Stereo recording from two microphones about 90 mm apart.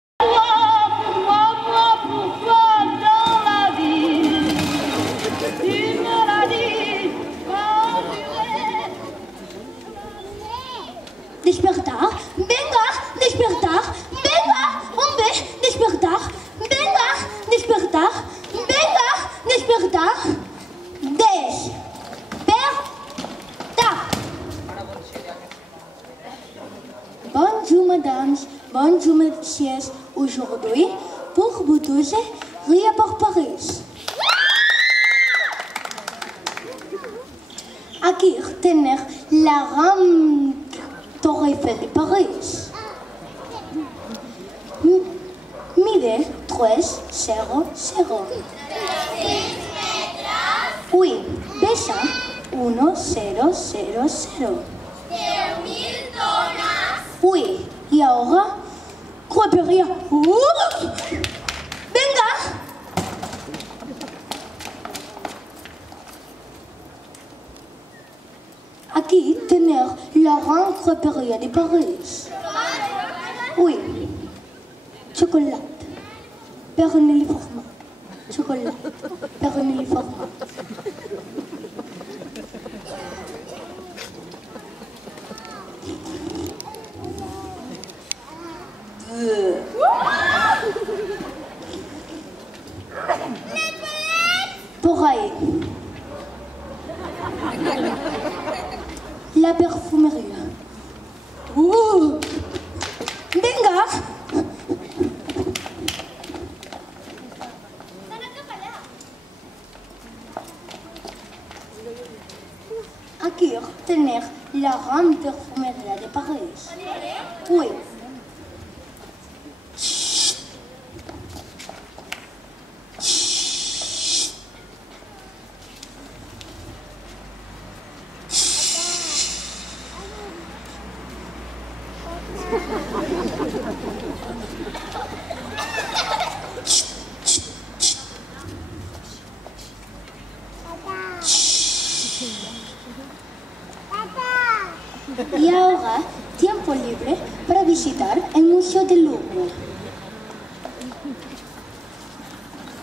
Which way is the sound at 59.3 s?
Centre (ahead or behind).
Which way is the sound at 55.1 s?
5° right (ahead or behind).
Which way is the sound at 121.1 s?
5° right (ahead or behind).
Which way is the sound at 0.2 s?
5° right (ahead or behind).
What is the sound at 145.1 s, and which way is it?
A woman's voice, 5° right (ahead or behind).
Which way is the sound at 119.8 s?
Centre (ahead or behind).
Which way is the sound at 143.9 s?
10° right (ahead or behind).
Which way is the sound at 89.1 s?
5° right (ahead or behind).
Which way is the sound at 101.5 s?
5° right (ahead or behind).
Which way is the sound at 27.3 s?
5° right (ahead or behind).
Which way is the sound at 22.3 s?
5° right (ahead or behind).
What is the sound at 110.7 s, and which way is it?
Run, 5° right (ahead or behind).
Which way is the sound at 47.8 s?
Centre (ahead or behind).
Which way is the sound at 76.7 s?
5° right (ahead or behind).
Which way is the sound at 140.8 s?
5° right (ahead or behind).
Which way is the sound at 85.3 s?
20° right (ahead or behind).